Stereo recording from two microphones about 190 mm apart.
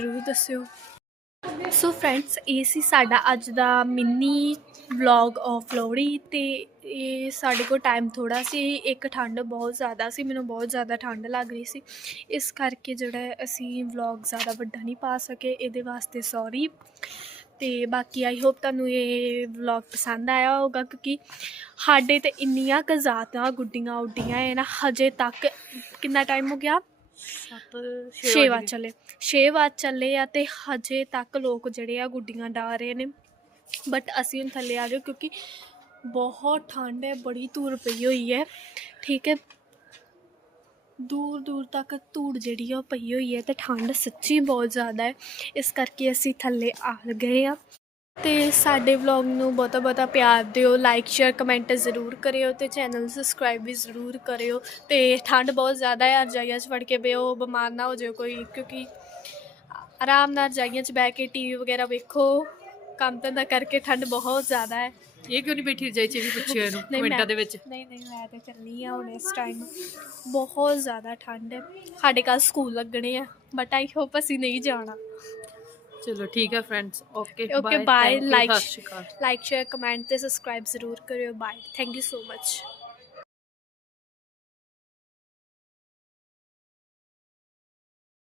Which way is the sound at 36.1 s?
35° right (ahead or behind).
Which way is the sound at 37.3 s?
20° right (ahead or behind).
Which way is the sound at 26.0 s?
Centre (ahead or behind).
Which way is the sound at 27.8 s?
10° left (ahead or behind).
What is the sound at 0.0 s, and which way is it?
Speech, 10° left (ahead or behind).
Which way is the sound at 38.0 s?
5° right (ahead or behind).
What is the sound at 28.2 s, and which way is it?
A woman's voice, 5° right (ahead or behind).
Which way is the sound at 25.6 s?
10° left (ahead or behind).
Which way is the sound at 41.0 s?
35° right (ahead or behind).